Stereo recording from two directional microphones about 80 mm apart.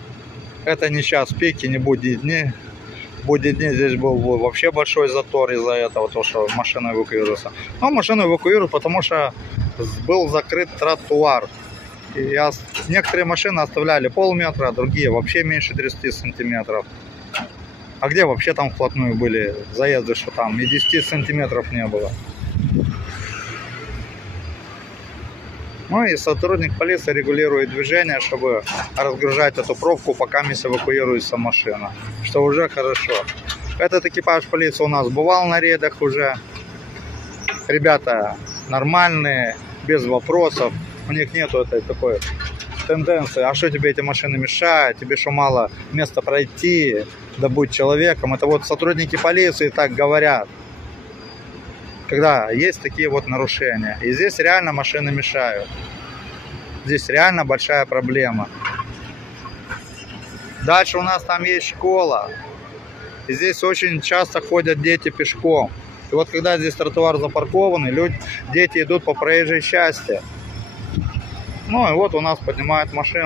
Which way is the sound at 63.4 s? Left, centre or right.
Left.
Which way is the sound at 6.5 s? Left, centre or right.
Right.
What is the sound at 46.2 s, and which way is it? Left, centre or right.
Speech, right.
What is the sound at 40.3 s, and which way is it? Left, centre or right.
Speech, right.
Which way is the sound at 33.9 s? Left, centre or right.
Right.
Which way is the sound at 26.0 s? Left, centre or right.
Right.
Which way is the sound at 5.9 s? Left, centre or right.
Centre.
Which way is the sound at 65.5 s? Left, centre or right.
Right.